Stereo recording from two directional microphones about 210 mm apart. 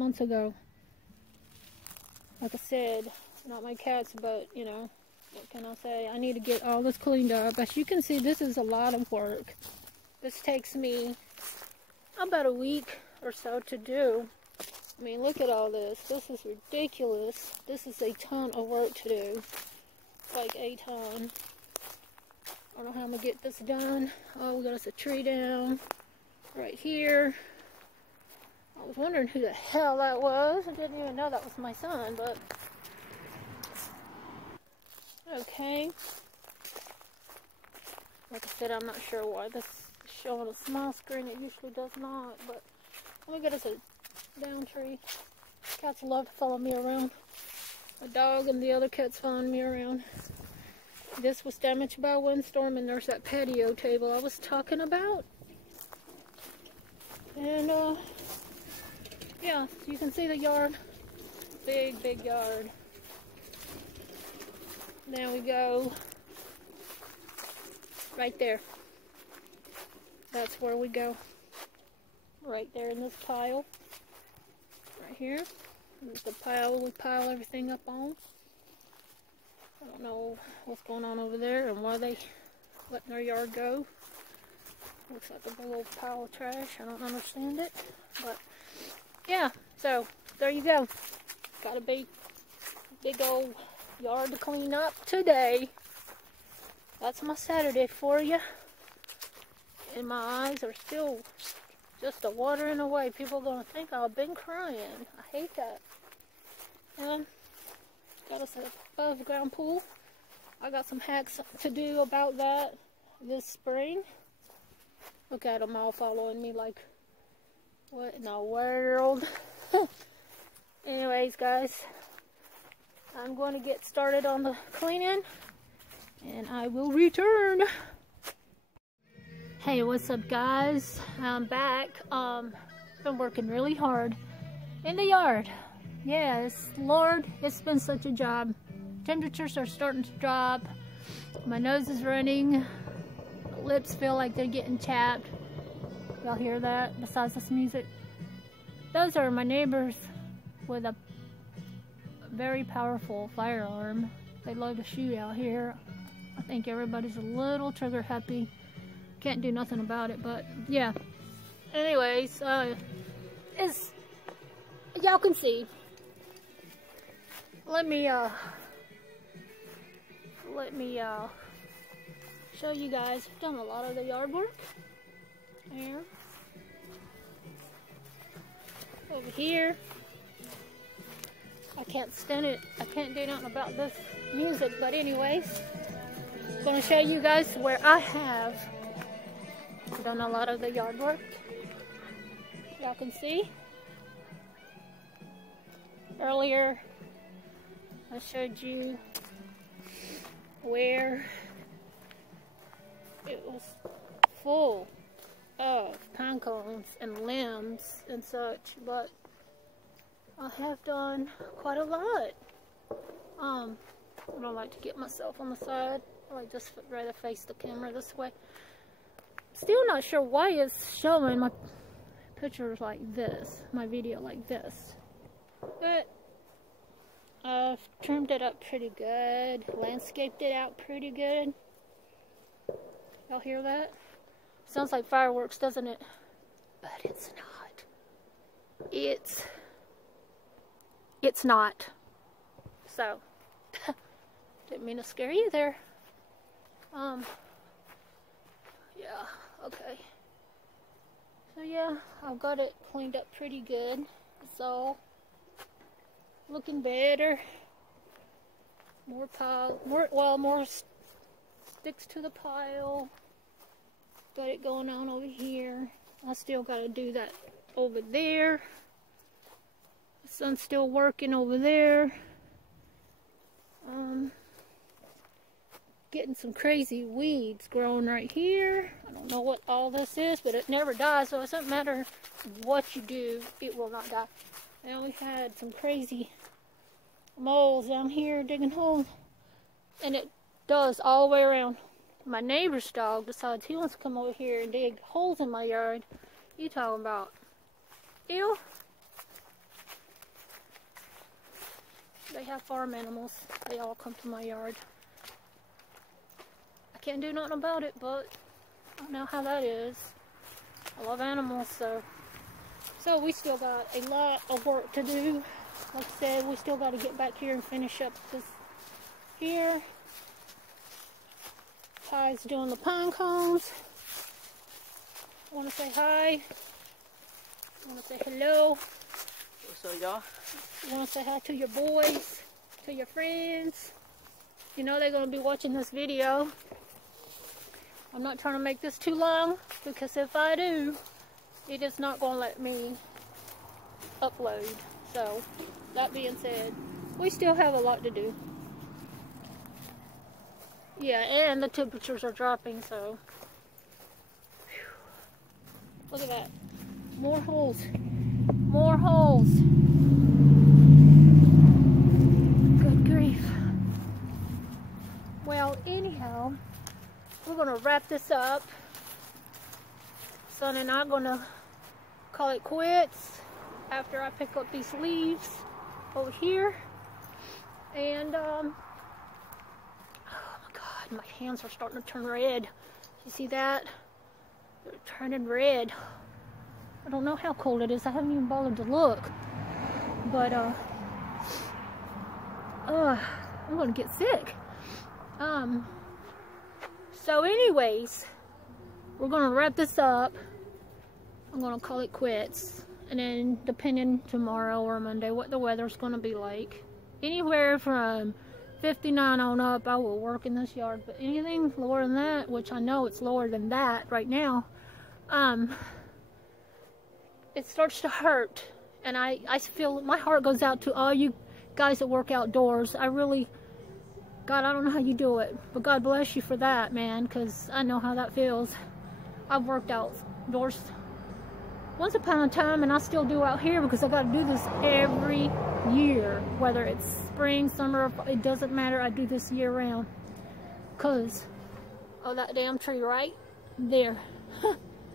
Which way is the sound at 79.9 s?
50° left (ahead or behind).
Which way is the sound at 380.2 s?
10° left (ahead or behind).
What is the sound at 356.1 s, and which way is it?
Speech, 30° left (ahead or behind).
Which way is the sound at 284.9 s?
50° right (ahead or behind).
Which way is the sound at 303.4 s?
10° left (ahead or behind).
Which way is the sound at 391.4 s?
15° left (ahead or behind).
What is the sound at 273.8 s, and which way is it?
Speech, 40° right (ahead or behind).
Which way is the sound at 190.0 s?
10° left (ahead or behind).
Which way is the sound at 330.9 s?
35° right (ahead or behind).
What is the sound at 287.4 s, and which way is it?
Speech, 35° right (ahead or behind).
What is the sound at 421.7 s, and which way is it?
A woman's voice, 5° left (ahead or behind).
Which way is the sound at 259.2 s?
50° right (ahead or behind).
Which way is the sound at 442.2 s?
20° left (ahead or behind).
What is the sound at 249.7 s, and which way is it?
Speech, 5° left (ahead or behind).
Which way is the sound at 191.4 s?
35° right (ahead or behind).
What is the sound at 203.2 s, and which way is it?
Speech, 35° right (ahead or behind).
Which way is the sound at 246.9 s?
5° right (ahead or behind).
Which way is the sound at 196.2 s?
25° right (ahead or behind).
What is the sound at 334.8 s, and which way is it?
Speech, 45° right (ahead or behind).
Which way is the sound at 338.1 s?
25° right (ahead or behind).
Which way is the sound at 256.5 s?
20° right (ahead or behind).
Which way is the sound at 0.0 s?
40° left (ahead or behind).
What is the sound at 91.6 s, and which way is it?
Speech, 25° left (ahead or behind).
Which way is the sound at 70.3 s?
45° left (ahead or behind).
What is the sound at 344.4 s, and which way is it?
Speech, 5° right (ahead or behind).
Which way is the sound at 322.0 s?
40° right (ahead or behind).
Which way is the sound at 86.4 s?
5° right (ahead or behind).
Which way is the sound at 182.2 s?
10° left (ahead or behind).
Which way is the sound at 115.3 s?
50° left (ahead or behind).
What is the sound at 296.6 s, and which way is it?
Speech, 5° left (ahead or behind).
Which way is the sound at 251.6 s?
10° right (ahead or behind).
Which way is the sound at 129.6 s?
Centre (ahead or behind).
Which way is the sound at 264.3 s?
30° right (ahead or behind).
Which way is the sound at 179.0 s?
40° right (ahead or behind).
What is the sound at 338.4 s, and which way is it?
Speech, 10° right (ahead or behind).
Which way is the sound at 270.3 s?
45° right (ahead or behind).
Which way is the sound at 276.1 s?
40° right (ahead or behind).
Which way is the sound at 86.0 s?
10° left (ahead or behind).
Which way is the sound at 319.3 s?
30° right (ahead or behind).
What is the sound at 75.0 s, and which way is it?
Speech, 45° left (ahead or behind).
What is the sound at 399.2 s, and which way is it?
A woman's voice, 5° left (ahead or behind).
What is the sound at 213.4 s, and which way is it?
A woman's voice, 20° left (ahead or behind).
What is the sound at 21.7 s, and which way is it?
Walk, 10° left (ahead or behind).